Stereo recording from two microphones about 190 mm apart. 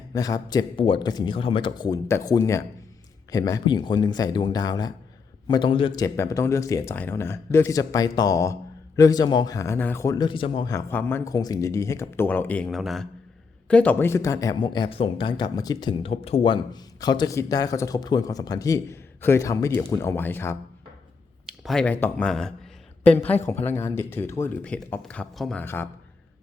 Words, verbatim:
นะครับเจ็บปวดกับสิ่งที่เขาทำไว้กับคุณแต่คุณเนี่ยเห็นไหมผู้หญิงคนนึงใส่ดวงดาวแล้วไม่ต้องเลือกเจ็บแบบไม่ต้องเลือกเสียใจแล้วนะเลือกที่จะไปต่อเลือกที่จะมองหาอนาคตเลือกที่จะมองหาความมั่นคงสิ่งดีๆให้กับตัวเราเองแล้วนะก็เลยตอบว่านี่คือการแอบมองแอบส่งการกลับมาคิดถึงทบทวนเขาจะคิดได้เขาจะทบทวนความสัมพันธ์ที่เคยทำไม่ดีกับคุณเอาไว้ครับไพ่ใบต่อมาเป็นไพ่ของพลังงานเด็กถือถ้วยหรือเพจออฟคัพเข้ามาครับ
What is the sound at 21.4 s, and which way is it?
Speech, centre (ahead or behind).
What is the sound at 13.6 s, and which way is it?
Speech, 5° left (ahead or behind).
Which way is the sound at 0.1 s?
20° left (ahead or behind).